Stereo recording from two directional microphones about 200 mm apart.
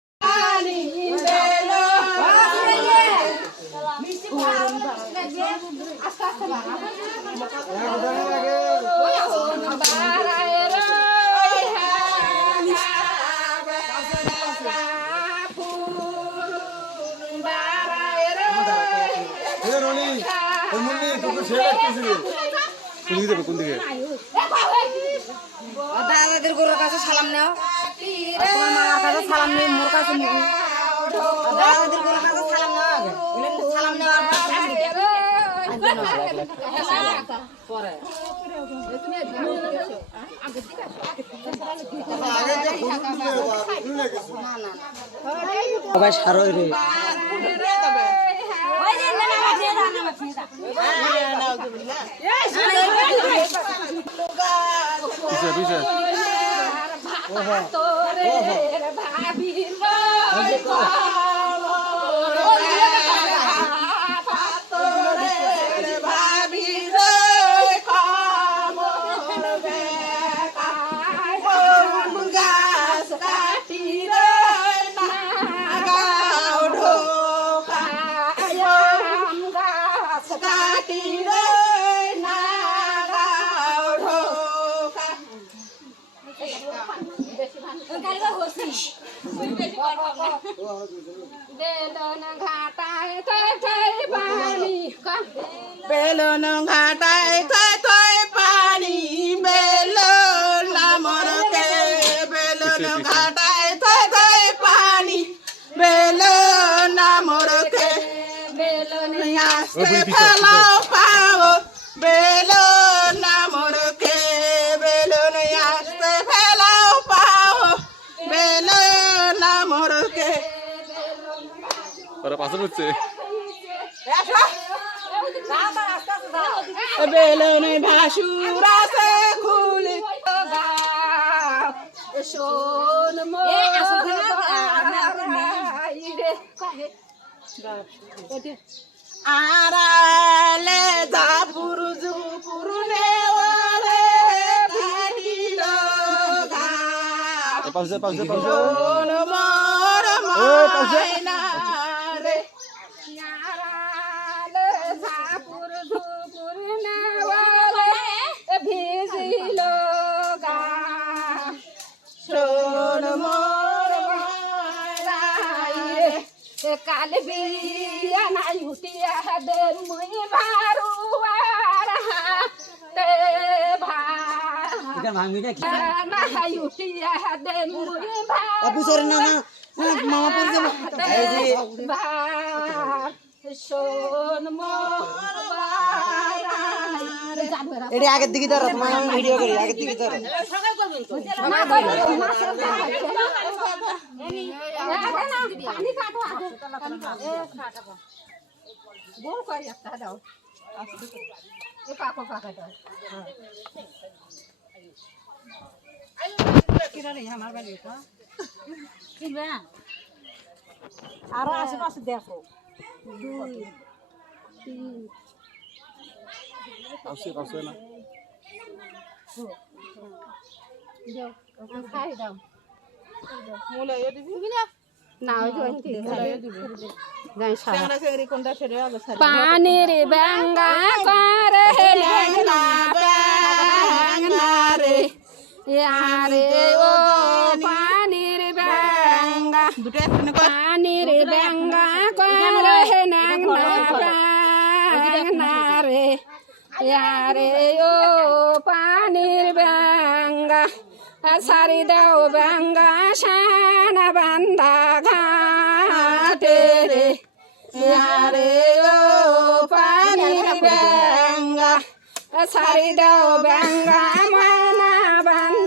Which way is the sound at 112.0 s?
5° left (ahead or behind).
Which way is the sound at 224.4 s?
15° right (ahead or behind).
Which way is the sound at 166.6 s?
15° right (ahead or behind).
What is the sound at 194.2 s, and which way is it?
A child's voice, centre (ahead or behind).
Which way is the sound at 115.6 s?
Centre (ahead or behind).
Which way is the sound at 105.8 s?
Centre (ahead or behind).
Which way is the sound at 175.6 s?
5° left (ahead or behind).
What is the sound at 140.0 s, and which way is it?
Speech, 10° right (ahead or behind).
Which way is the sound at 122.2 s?
5° right (ahead or behind).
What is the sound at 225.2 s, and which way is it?
A woman's voice, 55° right (ahead or behind).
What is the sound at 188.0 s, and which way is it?
A child's voice, 5° left (ahead or behind).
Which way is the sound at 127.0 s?
20° right (ahead or behind).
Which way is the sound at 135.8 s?
10° right (ahead or behind).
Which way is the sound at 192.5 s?
5° right (ahead or behind).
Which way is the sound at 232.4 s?
60° right (ahead or behind).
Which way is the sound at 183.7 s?
5° left (ahead or behind).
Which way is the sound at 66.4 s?
5° left (ahead or behind).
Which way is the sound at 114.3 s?
5° right (ahead or behind).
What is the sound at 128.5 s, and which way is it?
A man's voice, 25° right (ahead or behind).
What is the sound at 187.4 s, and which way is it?
A woman's voice, 20° left (ahead or behind).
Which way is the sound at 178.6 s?
35° left (ahead or behind).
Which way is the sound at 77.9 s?
5° right (ahead or behind).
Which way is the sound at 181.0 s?
50° left (ahead or behind).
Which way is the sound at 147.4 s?
5° right (ahead or behind).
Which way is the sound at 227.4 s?
65° right (ahead or behind).